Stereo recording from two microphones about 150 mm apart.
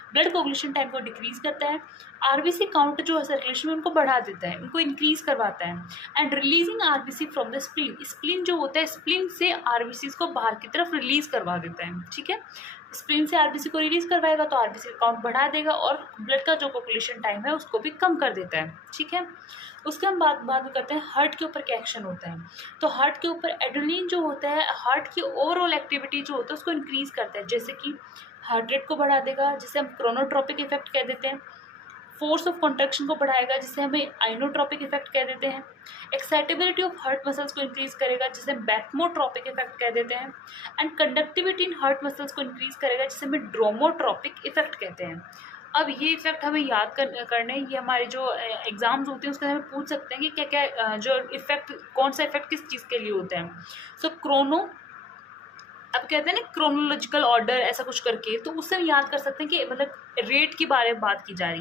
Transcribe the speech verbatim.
Blood coagulation time को decrease करता है, आरबीसी काउंट जो है सर्कुलेशन में उनको बढ़ा देता है, उनको इंक्रीज़ करवाता है, and releasing RBC from the spleen, spleen जो होता है स्प्लीन से आरबीसी को बाहर की तरफ रिलीज़ करवा देता है। ठीक है, स्प्लीन से आरबीसी को रिलीज़ करवाएगा तो आरबीसी का काउंट बढ़ा देगा और ब्लड का जो कोगुलेशन टाइम है उसको भी कम कर देता है। ठीक है, उसके हम बात बात करते हैं हार्ट के ऊपर क्या एक्शन होता है। तो हार्ट के ऊपर एड्रेनलिन जो होता है हार्ट की ओवरऑल एक्टिविटी जो होता है उसको इंक्रीज़ करता है, जैसे कि हार्ट रेट को बढ़ा देगा जिसे हम क्रोनोट्रोपिक इफेक्ट कह देते हैं, फोर्स ऑफ कॉन्ट्रैक्शन को बढ़ाएगा जिसे हमें आइनोट्रोपिक इफेक्ट कह देते हैं, एक्साइटेबिलिटी ऑफ हार्ट मसल्स को इंक्रीज़ करेगा जिसे हम बैकमोट्रोपिक इफेक्ट कह देते हैं, and conductivity in heart muscles को इंक्रीज़ करेगा जिसे हमें ड्रोमोट्रोपिक इफेक्ट कहते हैं। अब ये इफेक्ट हमें याद कर करने ये हमारे जो एग्ज़ाम्स होते हैं उसके हमें पूछ सकते हैं कि क्या क्या जो इफेक्ट कौन सा इफेक्ट किस चीज़ के लिए होता है। सो so, क्रोनो अब कहते हैं ना क्रोनोलॉजिकल ऑर्डर ऐसा कुछ करके, तो उससे हम याद कर सकते हैं कि मतलब रेट के बारे में बात की जा रही है।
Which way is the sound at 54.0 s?
35° right (ahead or behind).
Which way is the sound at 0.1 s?
35° right (ahead or behind).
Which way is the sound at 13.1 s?
20° right (ahead or behind).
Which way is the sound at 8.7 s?
5° right (ahead or behind).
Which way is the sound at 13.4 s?
35° right (ahead or behind).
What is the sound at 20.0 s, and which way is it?
A woman's voice, 35° right (ahead or behind).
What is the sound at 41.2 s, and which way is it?
A woman's voice, 25° right (ahead or behind).